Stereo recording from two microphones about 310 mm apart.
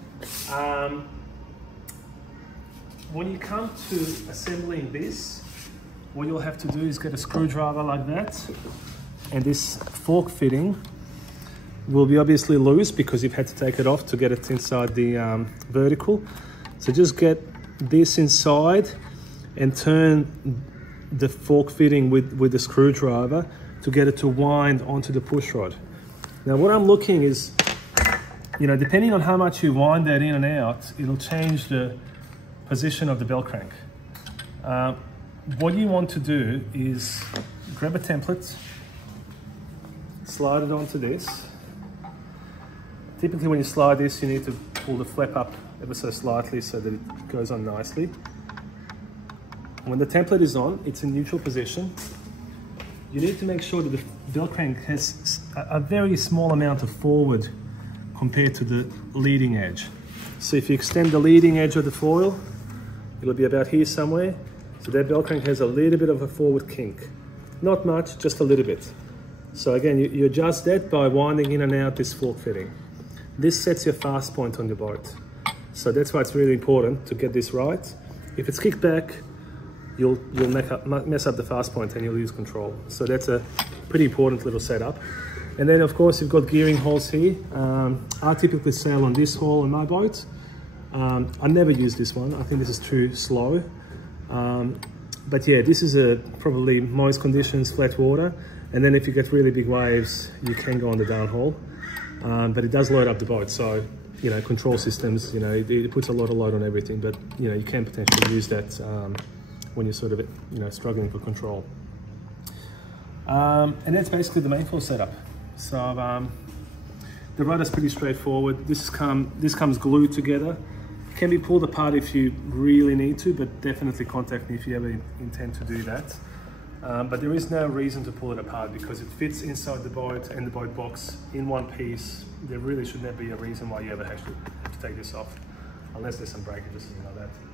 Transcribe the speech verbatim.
Um, when you come to assembling this, what you'll have to do is get a screwdriver like that, and this fork fitting will be obviously loose because you've had to take it off to get it inside the um, vertical. So just get this inside and turn the fork fitting with, with the screwdriver to get it to wind onto the push rod. Now what I'm looking is, you know, depending on how much you wind that in and out, it'll change the position of the bell crank. Uh, what you want to do is grab a template, slide it onto this. Typically when you slide this, you need to pull the flap up ever so slightly so that it goes on nicely. When the template is on, it's in neutral position. You need to make sure that the bell crank has a very small amount of forward compared to the leading edge. So if you extend the leading edge of the foil, it'll be about here somewhere. So that bell crank has a little bit of a forward kink. Not much, just a little bit. So again, you, you adjust that by winding in and out this fork fitting. This sets your fast point on your boat. So that's why it's really important to get this right. If it's kicked back, you'll, you'll mess up the fast point and you'll lose control. So that's a pretty important little setup. And then of course you've got gearing holes here. Um, I typically sail on this hole on my boat. Um, I never use this one. I think this is too slow. Um, but yeah, this is a probably moist conditions, flat water. And then if you get really big waves, you can go on the downhole. Um, but it does load up the boat. So, you know, control systems, you know, it, it puts a lot of load on everything, but you know, you can potentially use that um, when you're sort of, you know, struggling for control. Um, and that's basically the main floor setup. So um, the rudder's pretty straightforward. This, come, this comes glued together. It can be pulled apart if you really need to, but definitely contact me if you ever intend to do that. Um, but there is no reason to pull it apart because it fits inside the boat and the boat box in one piece. There really should never be a reason why you ever have to, have to take this off, unless there's some breakages or something like that.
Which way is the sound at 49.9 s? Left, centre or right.
Centre.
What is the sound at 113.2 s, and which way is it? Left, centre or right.
Speech, centre.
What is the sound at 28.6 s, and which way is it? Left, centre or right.
Speech, centre.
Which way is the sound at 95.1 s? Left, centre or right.
Centre.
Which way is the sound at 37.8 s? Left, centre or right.
Centre.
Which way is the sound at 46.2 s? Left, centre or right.
Centre.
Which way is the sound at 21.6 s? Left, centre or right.
Centre.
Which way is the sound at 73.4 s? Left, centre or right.
Centre.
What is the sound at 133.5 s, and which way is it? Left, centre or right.
Speech, centre.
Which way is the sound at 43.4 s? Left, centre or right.
Centre.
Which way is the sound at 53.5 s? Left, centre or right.
Left.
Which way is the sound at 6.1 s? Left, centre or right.
Centre.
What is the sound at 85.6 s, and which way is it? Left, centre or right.
Speech, centre.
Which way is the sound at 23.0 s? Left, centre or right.
Centre.